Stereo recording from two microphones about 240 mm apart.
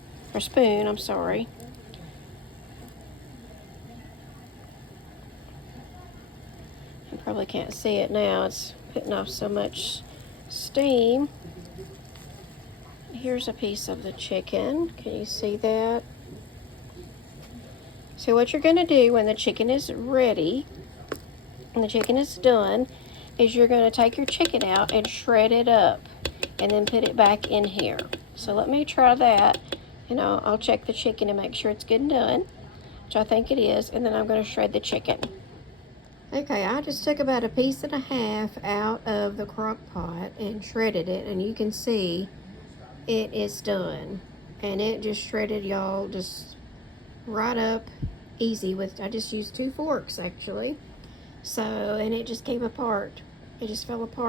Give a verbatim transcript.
Or spoon, I'm sorry. You probably can't see it now. It's putting off so much steam. Here's a piece of the chicken. Can you see that? So what you're going to do when the chicken is ready, when the chicken is done, is you're going to take your chicken out and shred it up and then put it back in here. So let me try that, and I'll, I'll check the chicken and make sure it's good and done, which I think it is, and then I'm going to shred the chicken. Okay, I just took about a piece and a half out of the crock pot and shredded it, and you can see it is done. And it just shredded, y'all, just right up easy with, I just used two forks actually. So, and it just came apart. It just fell apart.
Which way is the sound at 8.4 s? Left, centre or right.
Centre.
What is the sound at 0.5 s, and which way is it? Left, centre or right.
A woman's voice, centre.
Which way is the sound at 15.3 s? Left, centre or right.
Centre.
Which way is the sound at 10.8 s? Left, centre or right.
Left.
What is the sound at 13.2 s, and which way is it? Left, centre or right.
A woman's voice, centre.